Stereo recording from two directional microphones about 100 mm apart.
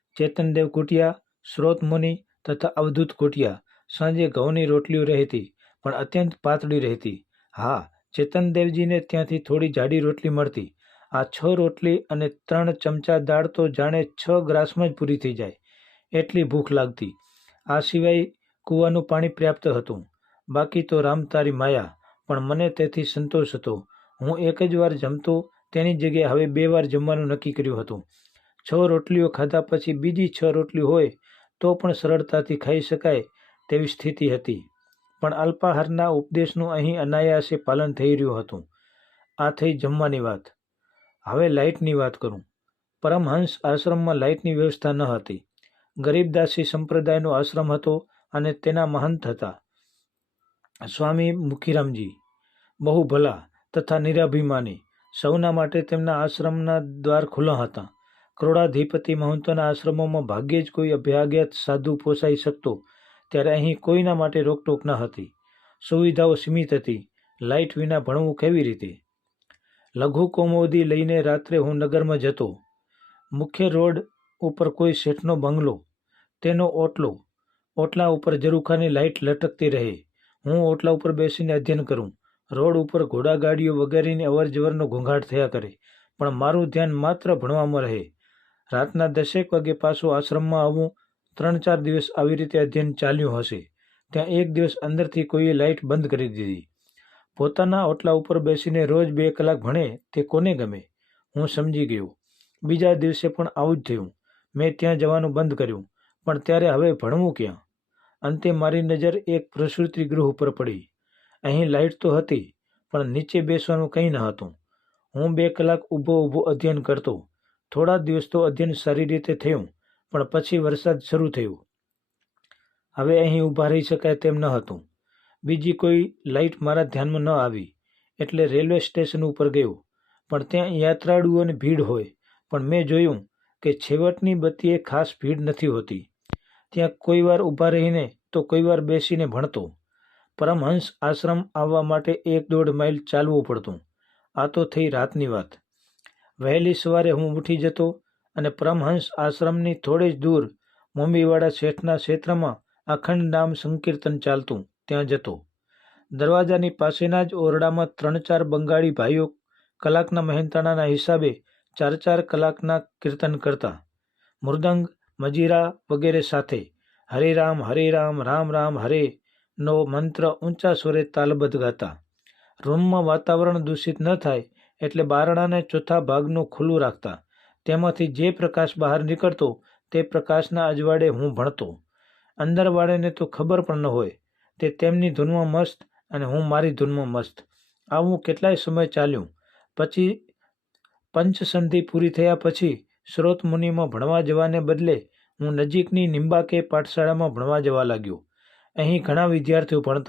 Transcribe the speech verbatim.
चेतन देव कुटिया, स्रोत मुनि तथा अवधूत कुटिया सांजे घऊंनी रोटलीओ रहेती पण अत्यंत पातળી રહેતી। હા, ચેતન દેવજીને ત્યાંથી થોડી જાડી રોટલી મળતી। આ છ રોટલી અને ત્રણ ચમચા દાળ તો જાણે છ ગ્રાસમાં જ પૂરી થઈ જાય એટલી ભૂખ લાગતી। આ સિવાય કૂવાનું પાણી પર્યાપ્ત હતું। બાકી તો રામ તારી માયા, પણ મને તેથી સંતોષ હતો। હું એક જ વાર જમતો, તેની જગ્યાએ હવે બે વાર જમવાનું નક્કી કર્યું હતું। છ રોટલીઓ ખાધા પછી બીજી છ રોટલી હોય તો પણ સરળતાથી ખાઈ શકાય તેવી સ્થિતિ હતી। પણ અલ્પાહારના ઉપદેશનું અહીં અનાયાસે પાલન થઈ રહ્યું હતું। આ થઈ જમવાની વાત। હવે લાઇટની વાત કરું। પરમહંસ આશ્રમમાં લાઇટની વ્યવસ્થા ન હતી। ગરીબદાસી સંપ્રદાયનો આશ્રમ હતો અને તેના મહંત હતા સ્વામી મુખીરામજી। બહુ ભલા તથા નિરાભિમાની। સૌના માટે તેમના આશ્રમના દ્વાર ખુલ્લા હતા। કરોડાધિપતિ મહંતોના આશ્રમોમાં ભાગ્યે જ કોઈ અભ્યાગત સાધુ પોસાઈ શકતો, ત્યારે અહીં કોઈના માટે રોકટોક ન હતી। સુવિધાઓ સીમિત હતી। લાઇટ વિના ભણવું કેવી રીતે? લઘુ કોમોદી લઈને રાત્રે હું નગરમાં જતો। મુખ્ય રોડ ઉપર કોઈ શેઠનો બંગલો, તેનો ઓટલો, ઓટલા ઉપર ઝરૂખાની લાઇટ લટકતી રહે। હું ઓટલા ઉપર બેસીને અધ્યયન કરું। રોડ ઉપર ઘોડાગાડીઓ વગેરેની અવરજવરનો ઘોંઘાટ થયા કરે, પણ મારું ધ્યાન માત્ર ભણવામાં રહે। રાતના દસેક વાગે પાછું આશ્રમમાં આવવું। ત્રણ ચાર દિવસ આવી રીતે અધ્યયન ચાલ્યું હશે। ત્યાં એક દિવસ અંદરથી કોઈએ લાઇટ બંધ કરી દીધી। પોતાના ઓટલા ઉપર બેસીને રોજ બે કલાક ભણે તે કોને ગમે? હું સમજી ગયો। બીજા દિવસે પણ આવું જ થયું। મેં ત્યાં જવાનું બંધ કર્યું, પણ ત્યારે હવે ભણવું ક્યાં? અંતે મારી નજર એક પ્રસૂતિ ગૃહ ઉપર પડી। અહીં લાઇટ તો હતી, પણ નીચે બેસવાનું કંઈ ન હતું। હું બે કલાક ઊભો ઊભો અધ્યયન કરતો। થોડા દિવસ તો અધ્યયન સારી રીતે થયું, પણ પછી વરસાદ શરૂ થયો। હવે અહીં ઊભા રહી શકાય તેમ ન હતું। બીજી કોઈ લાઇટ મારા ધ્યાનમાં ન આવી એટલે રેલવે સ્ટેશન ઉપર ગયો, પણ ત્યાં યાત્રાળુઓની ભીડ હોય, પણ મેં જોયું કે છેવટની બત્તીએ ખાસ ભીડ નથી હોતી। ત્યાં કોઈ વાર ઊભા રહીને તો કોઈ વાર બેસીને ભણતો। પરમહંસ આશ્રમ આવવા માટે એક દોઢ માઇલ ચાલવું પડતું। આ તો થઈ રાતની વાત। વહેલી સવારે હું ઉઠી જતો અને પરમહંસ આશ્રમની થોડે જ દૂર મોંબીવાળા શેઠના ક્ષેત્રમાં અખંડ નામ સંકીર્તન ચાલતું, ત્યાં જતો। દરવાજાની પાસેના જ ઓરડામાં ત્રણ ચાર બંગાળી ભાઈઓ કલાકના મહેનતાણાના હિસાબે ચાર ચાર કલાકના કીર્તન કરતા, મૃદંગ, મજીરા વગેરે સાથે હરે રામ હરે રામ રામ રામ હરે નો મંત્ર ઊંચા સ્વરે તાલબદ્ધ ગાતા। રૂમમાં વાતાવરણ દૂષિત ન થાય એટલે બારણાને ચોથા ભાગનું ખુલ્લું રાખતા। તેમાંથી જે પ્રકાશ બહાર નીકળતો તે પ્રકાશના અજવાળે હું ભણતો। અંદરવાળાને તો ખબર પણ ન હોય। તે તેમની ધૂનમાં મસ્ત અને હું મારી ધૂનમાં મસ્ત। આવું કેટલાય સમય ચાલ્યું। પછી પંચસંધિ પૂરી થયા પછી સ્રોત મુનિમાં ભણવા જવાને બદલે હું નજીકની નિંબાકે પાઠશાળામાં ભણવા જવા લાગ્યો। અહીં ઘણા વિદ્યાર્થીઓ ભણતા।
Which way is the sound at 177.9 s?
Centre (ahead or behind).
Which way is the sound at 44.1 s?
15° left (ahead or behind).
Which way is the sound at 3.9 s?
5° left (ahead or behind).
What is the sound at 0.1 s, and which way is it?
Speech, 10° left (ahead or behind).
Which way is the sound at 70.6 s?
15° left (ahead or behind).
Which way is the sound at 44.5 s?
15° left (ahead or behind).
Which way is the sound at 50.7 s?
10° left (ahead or behind).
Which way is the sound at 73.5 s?
15° left (ahead or behind).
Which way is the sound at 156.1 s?
5° left (ahead or behind).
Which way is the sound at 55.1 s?
10° left (ahead or behind).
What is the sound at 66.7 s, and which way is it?
Speech, 10° left (ahead or behind).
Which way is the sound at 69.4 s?
15° left (ahead or behind).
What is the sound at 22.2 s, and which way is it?
Speech, 5° left (ahead or behind).